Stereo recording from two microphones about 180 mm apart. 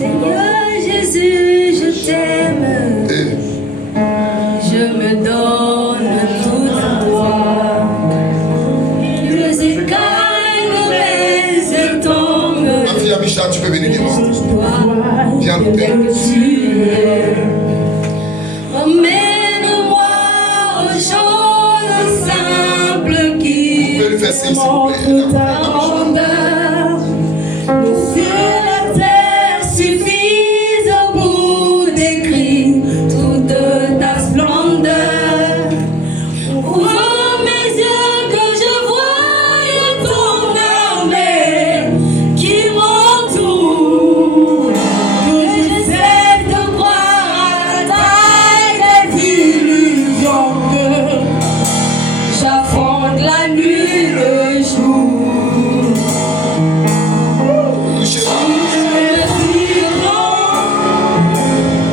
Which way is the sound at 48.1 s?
30° right (ahead or behind).